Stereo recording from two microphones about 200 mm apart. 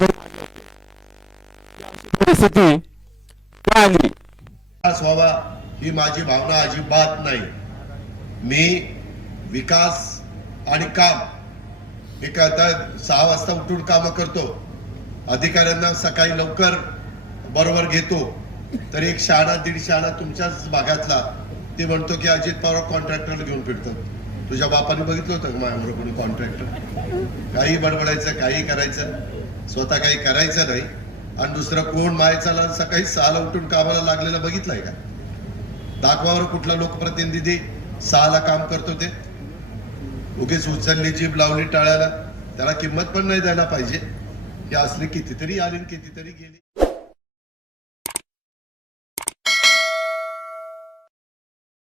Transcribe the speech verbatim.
परिस्थिती पाहिली. व्हावा ही माझी भावना अजिबात नाही. मी विकास आणि काम मी काय आता सहा वाजता उठून काम करतो, अधिकाऱ्यांना सकाळी लवकर बरोबर घेतो. तर एक शहाणा दीड शहाणा तुमच्याच भागातला ते म्हणतो की अजित पवार कॉन्ट्रॅक्टरला घेऊन फिरतात. तुझ्या बापाने बघितलं होतं माझ्यामुळे कोणी कॉन्ट्रॅक्टर? काही बडबडायचं, काही करायचं, स्वतः काही करायचं नाही आणि दुसरं कोण मायचाला सकाळी सहाला उठून कामाला लागलेलं बघितलंय का? दाखवावर कुठला लोकप्रतिनिधी सहाला काम करतो ते? उगीच उचलली जीभ लावली टाळ्याला, त्याला किंमत पण नाही द्यायला पाहिजे. हे असले कितीतरी आले कितीतरी गेले.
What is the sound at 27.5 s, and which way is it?
A man's voice, 55° left (ahead or behind).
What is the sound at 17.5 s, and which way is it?
A man's voice, 55° left (ahead or behind).